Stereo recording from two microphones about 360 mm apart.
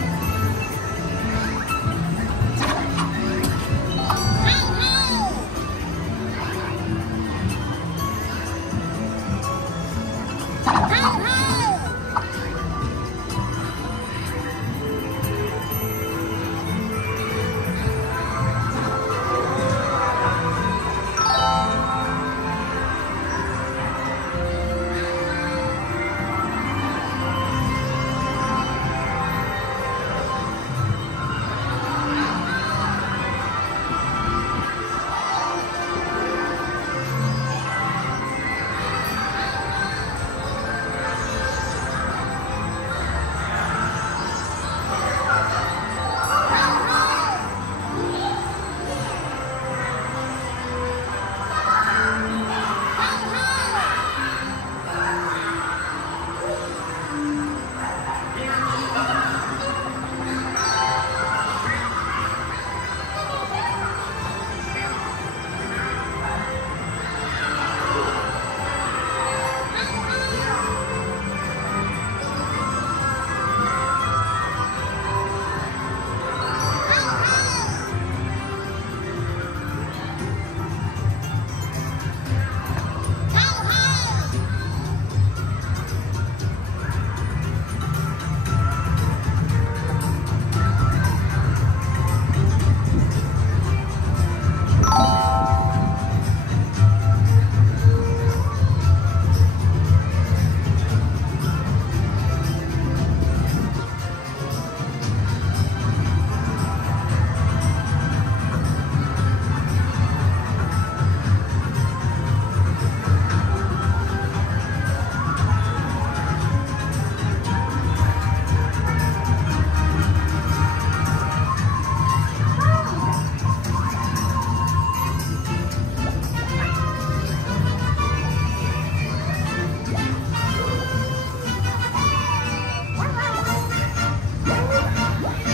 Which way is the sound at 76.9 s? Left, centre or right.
Centre.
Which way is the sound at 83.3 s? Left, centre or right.
Centre.